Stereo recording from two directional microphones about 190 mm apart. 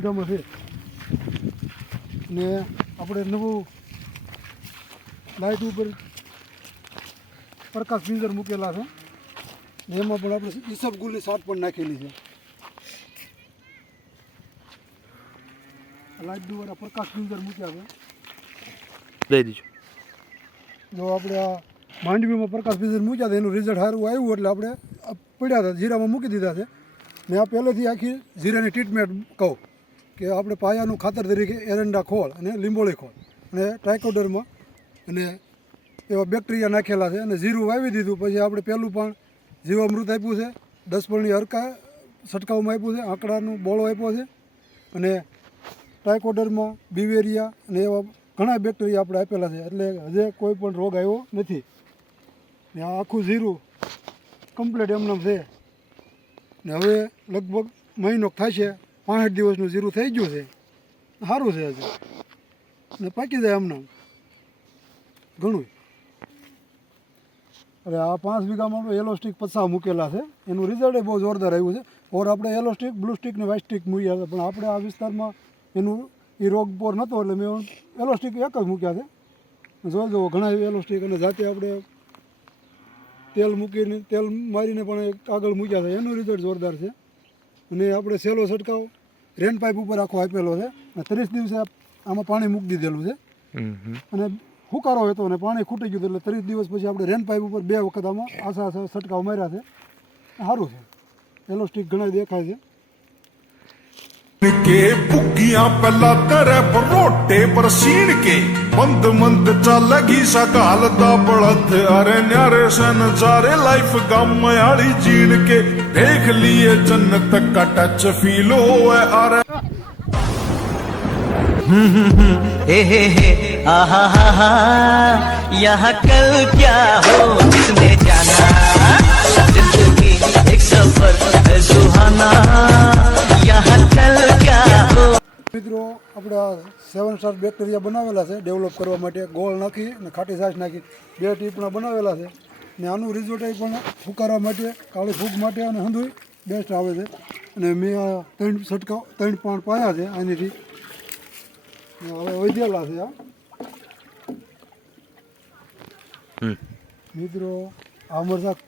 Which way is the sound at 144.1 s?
15° left (ahead or behind).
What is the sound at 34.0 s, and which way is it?
Speech, 40° left (ahead or behind).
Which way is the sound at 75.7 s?
25° left (ahead or behind).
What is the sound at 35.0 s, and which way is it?
Speech, 60° left (ahead or behind).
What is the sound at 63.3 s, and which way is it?
Speech, 10° left (ahead or behind).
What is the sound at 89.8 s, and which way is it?
Speech, 30° left (ahead or behind).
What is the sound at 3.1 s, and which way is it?
Speech, 30° left (ahead or behind).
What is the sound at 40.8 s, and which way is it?
Speech, 15° left (ahead or behind).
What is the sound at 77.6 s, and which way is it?
Speech, 45° left (ahead or behind).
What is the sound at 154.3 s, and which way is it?
Rowboat, 25° left (ahead or behind).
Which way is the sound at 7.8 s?
15° left (ahead or behind).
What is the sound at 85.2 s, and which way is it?
A man's voice, 70° left (ahead or behind).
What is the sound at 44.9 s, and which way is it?
Speech, 5° left (ahead or behind).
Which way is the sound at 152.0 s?
15° left (ahead or behind).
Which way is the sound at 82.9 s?
30° left (ahead or behind).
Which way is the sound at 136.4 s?
25° left (ahead or behind).